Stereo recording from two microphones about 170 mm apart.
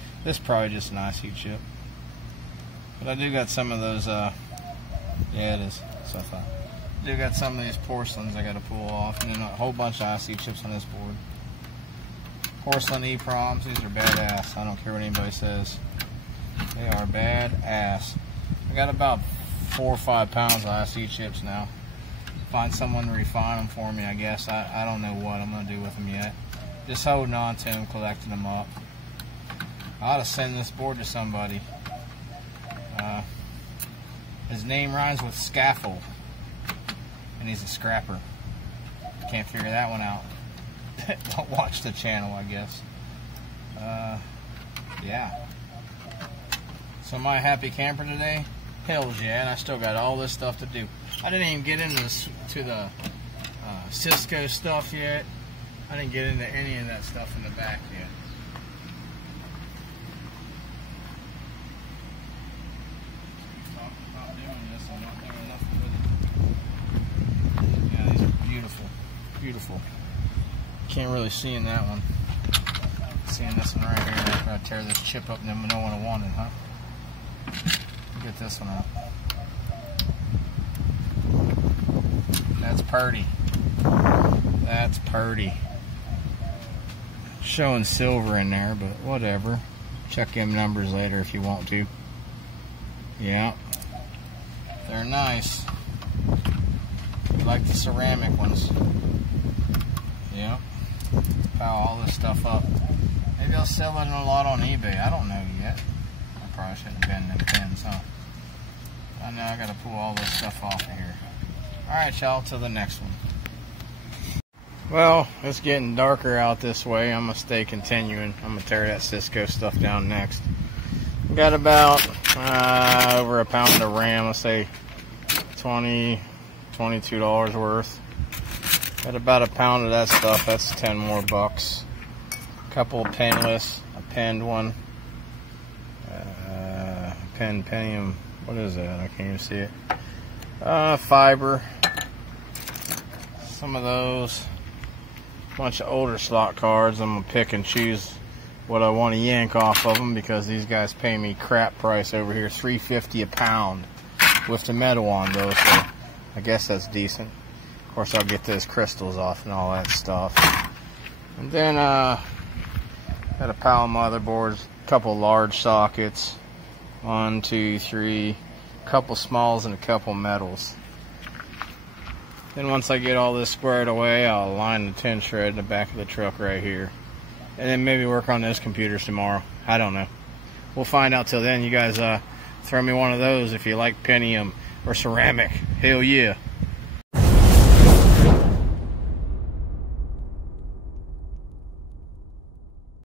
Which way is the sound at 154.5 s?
25° right (ahead or behind).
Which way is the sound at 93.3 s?
40° right (ahead or behind).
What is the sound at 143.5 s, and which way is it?
Speech, 15° right (ahead or behind).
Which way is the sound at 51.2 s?
50° right (ahead or behind).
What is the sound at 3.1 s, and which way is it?
Speech, 45° right (ahead or behind).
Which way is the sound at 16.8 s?
35° right (ahead or behind).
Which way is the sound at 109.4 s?
15° right (ahead or behind).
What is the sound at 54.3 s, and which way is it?
Speech, 55° right (ahead or behind).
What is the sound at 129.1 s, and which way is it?
Speech, 10° right (ahead or behind).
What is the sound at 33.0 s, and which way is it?
Speech, 30° right (ahead or behind).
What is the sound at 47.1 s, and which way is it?
Speech, 35° right (ahead or behind).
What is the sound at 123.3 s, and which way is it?
Speech, 15° right (ahead or behind).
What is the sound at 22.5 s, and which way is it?
Speech, 30° right (ahead or behind).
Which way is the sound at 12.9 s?
30° right (ahead or behind).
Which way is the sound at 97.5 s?
25° right (ahead or behind).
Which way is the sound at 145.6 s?
5° right (ahead or behind).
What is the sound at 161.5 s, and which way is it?
Speech, 10° right (ahead or behind).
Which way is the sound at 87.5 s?
45° right (ahead or behind).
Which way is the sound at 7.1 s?
25° right (ahead or behind).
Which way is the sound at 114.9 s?
10° right (ahead or behind).